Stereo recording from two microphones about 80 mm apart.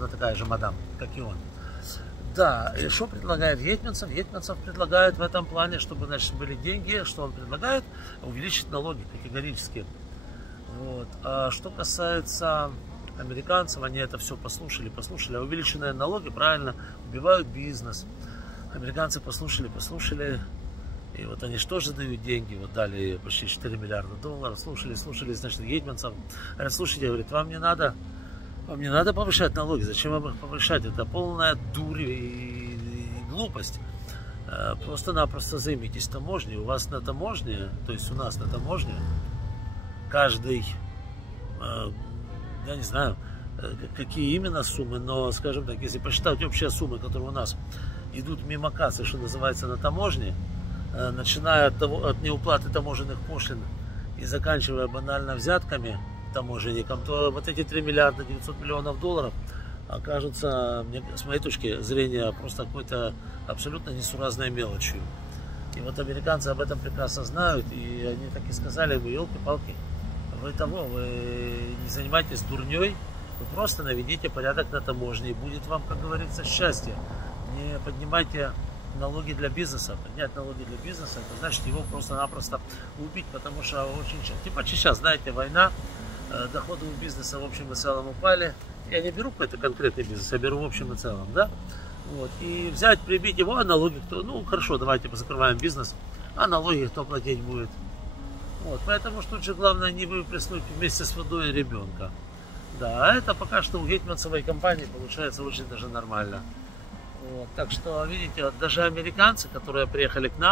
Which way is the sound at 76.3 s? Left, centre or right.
Left.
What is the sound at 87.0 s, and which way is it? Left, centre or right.
Speech, left.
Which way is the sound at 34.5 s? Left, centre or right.
Left.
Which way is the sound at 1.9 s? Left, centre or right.
Left.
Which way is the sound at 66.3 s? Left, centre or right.
Left.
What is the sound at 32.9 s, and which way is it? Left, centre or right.
Music, left.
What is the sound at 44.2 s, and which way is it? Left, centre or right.
Speech, left.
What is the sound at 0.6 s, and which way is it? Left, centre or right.
Speech, left.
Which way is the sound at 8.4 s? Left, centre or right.
Centre.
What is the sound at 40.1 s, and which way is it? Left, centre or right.
Speech, left.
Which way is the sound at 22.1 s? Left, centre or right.
Left.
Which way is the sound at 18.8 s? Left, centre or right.
Left.